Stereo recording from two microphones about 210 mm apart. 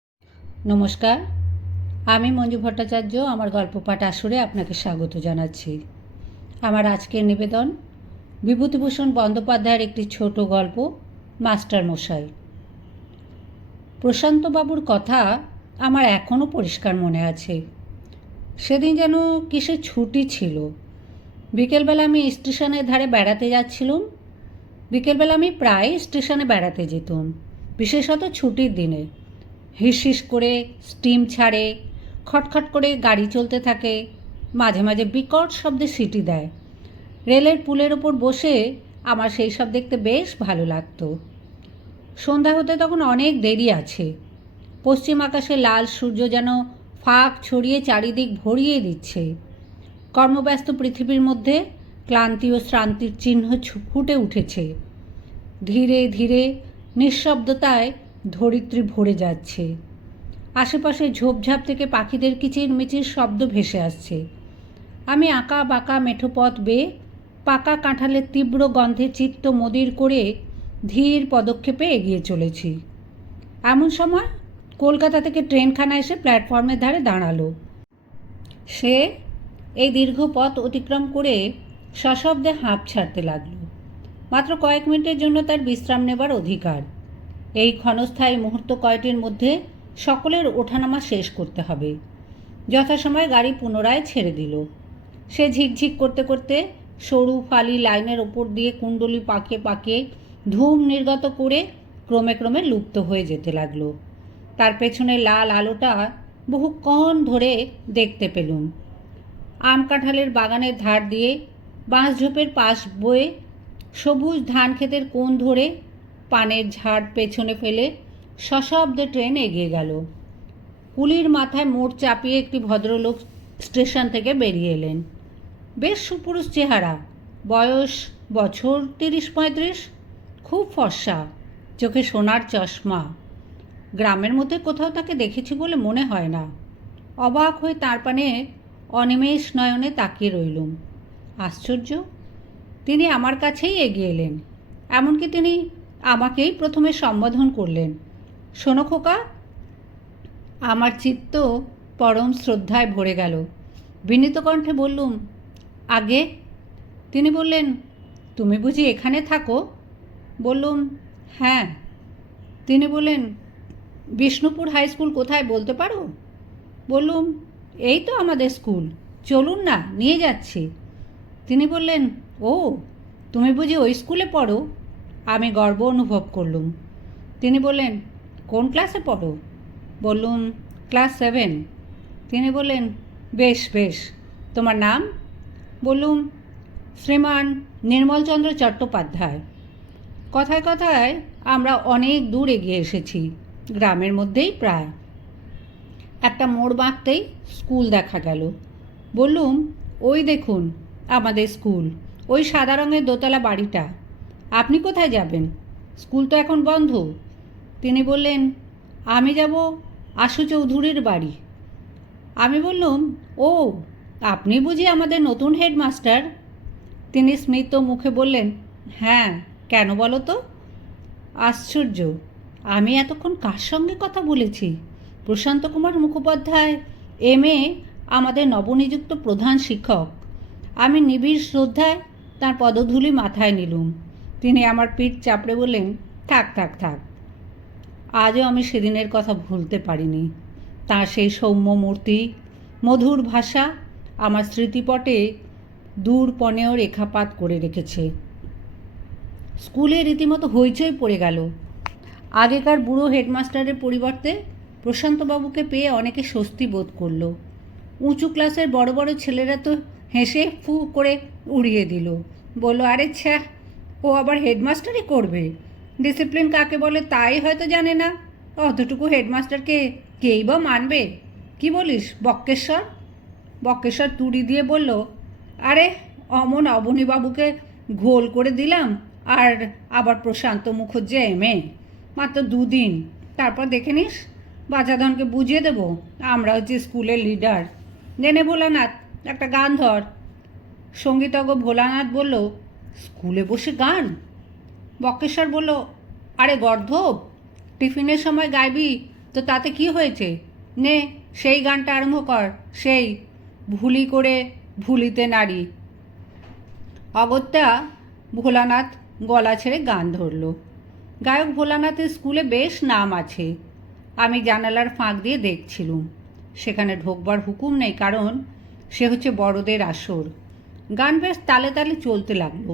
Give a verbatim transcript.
নমস্কার, আমি মঞ্জু ভট্টাচার্য আমার গল্প পাঠ আসরে আপনাকে স্বাগত জানাচ্ছি। আমার আজকের নিবেদন বিভূতিভূষণ বন্দ্যোপাধ্যায়ের একটি ছোট গল্প মাস্টার মশাই। প্রশান্তবাবুর কথা আমার এখনও পরিষ্কার মনে আছে। সেদিন যেন কিসের ছুটি ছিল। বিকেলবেলা আমি স্টেশনের ধারে বেড়াতে যাচ্ছিলাম। বিকেলবেলা আমি প্রায় স্টেশনে বেড়াতে যেতাম, বিশেষত ছুটির দিনে। হিস হিস করে স্টিম ছাড়ে, খটখট করে গাড়ি চলতে থাকে, মাঝে মাঝে বিকট শব্দে সিটি দেয়। রেলের পুলের ওপর বসে আমার সেই সব দেখতে বেশ ভালো লাগতো। সন্ধ্যা হতে তখন অনেক দেরি আছে। পশ্চিম আকাশে লাল সূর্য যেন ফাঁক ছড়িয়ে চারিদিক ভরিয়ে দিচ্ছে। কর্মব্যস্ত পৃথিবীর মধ্যে ক্লান্তি ও শ্রান্তির চিহ্ন ফুটে উঠেছে। ধীরে ধীরে নিঃশব্দতায় ধরিত্রী ভরে যাচ্ছে। আশেপাশে ঝোপঝাপ থেকে পাখিদের কিচিরমিচির শব্দ ভেসে আসছে। আমি আঁকা বাঁকা মেঠো পথ বেয়ে পাকা কাঁঠালের তীব্র গন্ধে চিত্ত মদির করে ধীর পদক্ষেপে এগিয়ে চলেছি। এমন সময় কলকাতা থেকে ট্রেনখানা এসে প্ল্যাটফর্মের ধারে দাঁড়ালো। সে এই দীর্ঘ পথ অতিক্রম করে সশব্দে হাঁপ ছাড়তে লাগলো। মাত্র কয়েক মিনিটের জন্য তার বিশ্রাম নেবার অধিকার। এই ক্ষণস্থায়ী মুহূর্ত কয়টির মধ্যে সকলের ওঠানামা শেষ করতে হবে। যথাসময়ে গাড়ি পুনরায় ছেড়ে দিল। সে ঝিকঝিক করতে করতে সরু ফালি লাইনের ওপর দিয়ে কুণ্ডলি পাকে পাকে ধূম নির্গত করে ক্রমে ক্রমে লুপ্ত হয়ে যেতে লাগলো। তার পেছনে লাল আলোটা বহুক্ষণ ধরে দেখতে পেলুম। আম কাঁঠালের বাগানের ধার দিয়ে বাঁশঝোপের পাশ বয়ে সবুজ ধান ক্ষেতের কোণ ধরে পানের ঝাড় পেছনে ফেলে সশব্দে ট্রেন এগিয়ে গেল। কুলির মাথায় মোড় চাপিয়ে একটি ভদ্রলোক স্টেশন থেকে বেরিয়ে এলেন। বেশ সুপুরুষ চেহারা, বয়স বছর তিরিশ পঁয়ত্রিশ, খুব ফর্সা, চোখে সোনার চশমা। গ্রামের মধ্যে কোথাও তাকে দেখেছি বলে মনে হয় না। অবাক হয়ে তার পানে অনিমেষ নয়নে তাকিয়ে রইলুম। আশ্চর্য, তিনি আমার কাছেই এগিয়ে এলেন। এমনকি তিনি আমাকেই প্রথমে সম্বোধন করলেন, শোনো খোকা। আমার চিত্ত পরম শ্রদ্ধায় ভরে গেল। বিনীত কণ্ঠে বললুম, আগে। তিনি বললেন, তুমি বুঝি এখানে থাকো? বললুম, হ্যাঁ। তিনি বললেন, বিষ্ণুপুর হাই স্কুল কোথায় বলতে পারো? বললুম, এই তো আমাদের স্কুল, চলুন না, নিয়ে যাচ্ছি। তিনি বললেন, ও তুমি বুঝি ওই স্কুলে পড়ো? আমি গর্ব অনুভব করলুম। তিনি বললেন, কোন ক্লাসে পড়ো? বললুম, ক্লাস সেভেন। তিনি বললেন, বেশ বেশ, তোমার নাম? বললুম, শ্রীমান নির্মলচন্দ্র চট্টোপাধ্যায়। কথায় কথায় আমরা অনেক দূর এগিয়ে এসেছি, গ্রামের মধ্যেই প্রায়। একটা মোড় বাঁকতেই স্কুল দেখা গেল। বললুম, ওই দেখুন আমাদের স্কুল, ওই সাদা রঙের দোতলা বাড়িটা। আপনি কোথায় যাবেন? স্কুল তো এখন বন্ধ। তিনি বললেন, আমি যাব আশু চৌধুরীর বাড়ি। আমি বললুম, ও আপনি বুঝি আমাদের নতুন হেডমাস্টার? তিনি স্মিত মুখে বললেন, হ্যাঁ, কেন বলো তো? আশ্চর্য, আমি এতক্ষণ কার সঙ্গে কথা বলেছি? প্রশান্ত কুমার মুখোপাধ্যায়, এম এ, আমাদের নবনিযুক্ত প্রধান শিক্ষক। আমি নিবিড় শ্রদ্ধায় তাঁর পদধূলি মাথায় নিলুম। তিনি আমার পিঠ চাপড়ে বললেন, থাক থাক থাক। আজও আমি সেদিনের কথা ভুলতে পারিনি। তাঁর সেই সৌম্য মূর্তি, মধুর ভাষা আমার স্মৃতিপটে দূরপনেও রেখাপাত করে রেখেছে। স্কুলে রীতিমতো হইচই পড়ে গেল। আগেকার বুড়ো হেডমাস্টারের পরিবর্তে প্রশান্তবাবুকে পেয়ে অনেকে স্বস্তি বোধ করল। উঁচু ক্লাসের বড় বড় ছেলেরা তো হেসে ফু করে উড়িয়ে দিল। বলল, আরে ছ্যা, ও আবার হেডমাস্টারই করবে? ডিসিপ্লিন কাকে বলে তাই হয়তো জানে না। অতটুকু হেডমাস্টারকে কেই বা মানবে? কি বলিস বক্কেশ্বর? বক্কেশ্বর তুড়ি দিয়ে বলল, আরে অমন অবনীবাবুকে ঘোল করে দিলাম, আর আবার প্রশান্ত মুখুজ্জে এম এ, মাত্র দুদিন, তারপর দেখে নিস বাচাধনকে বুঝিয়ে দেব আমরা হচ্ছে স্কুলের লিডার। জেনে ভোলানাথ, একটা গান ধর। সঙ্গীতজ্ঞ ভোলানাথ বলল, স্কুলে বসে গান? বক্কেশ্বর বলল, আরে গর্ধব, টিফিনের সময় গাইবি তো তাতে কি হয়েছে? নে সেই গানটা আরম্ভ কর, সেই ভুলি করে ভুলিতে নারী। অগত্যা ভোলানাথ গলা ছেড়ে গান ধরল। গায়ক ভোলানাথের স্কুলে বেশ নাম আছে। আমি জানালার ফাঁক দিয়ে দেখছিলুম। সেখানে ঢোকবার হুকুম নেই, কারণ সে হচ্ছে বড়দের আসর। গান বেশ তালে তালে চলতে লাগলো।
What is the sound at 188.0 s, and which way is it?
A woman's voice, 30° right (ahead or behind).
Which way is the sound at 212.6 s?
30° right (ahead or behind).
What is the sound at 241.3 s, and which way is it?
A woman's voice, 30° right (ahead or behind).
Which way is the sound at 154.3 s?
25° right (ahead or behind).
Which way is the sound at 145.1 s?
30° right (ahead or behind).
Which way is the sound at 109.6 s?
35° right (ahead or behind).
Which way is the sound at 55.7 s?
Centre (ahead or behind).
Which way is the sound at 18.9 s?
30° right (ahead or behind).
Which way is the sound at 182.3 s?
5° right (ahead or behind).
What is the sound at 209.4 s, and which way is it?
A woman's voice, 30° right (ahead or behind).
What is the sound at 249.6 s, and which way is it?
A man's voice, 30° right (ahead or behind).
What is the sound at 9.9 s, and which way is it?
A woman's voice, 25° right (ahead or behind).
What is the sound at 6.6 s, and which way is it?
A woman's voice, 30° right (ahead or behind).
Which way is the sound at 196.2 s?
30° right (ahead or behind).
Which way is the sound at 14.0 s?
30° right (ahead or behind).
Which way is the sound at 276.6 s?
40° right (ahead or behind).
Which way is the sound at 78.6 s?
30° right (ahead or behind).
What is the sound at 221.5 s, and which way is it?
A woman's voice, 35° right (ahead or behind).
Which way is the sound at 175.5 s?
25° right (ahead or behind).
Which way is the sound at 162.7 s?
30° right (ahead or behind).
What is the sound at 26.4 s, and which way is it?
A woman's voice, 25° right (ahead or behind).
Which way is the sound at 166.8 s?
30° right (ahead or behind).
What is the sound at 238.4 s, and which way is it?
A man's voice, 30° right (ahead or behind).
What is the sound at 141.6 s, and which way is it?
A woman's voice, 30° right (ahead or behind).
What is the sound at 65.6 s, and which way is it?
A woman's voice, 25° right (ahead or behind).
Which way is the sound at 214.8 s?
30° right (ahead or behind).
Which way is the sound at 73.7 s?
25° right (ahead or behind).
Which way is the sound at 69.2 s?
25° right (ahead or behind).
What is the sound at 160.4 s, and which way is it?
A woman's voice, 30° right (ahead or behind).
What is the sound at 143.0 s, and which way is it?
A woman's voice, 30° right (ahead or behind).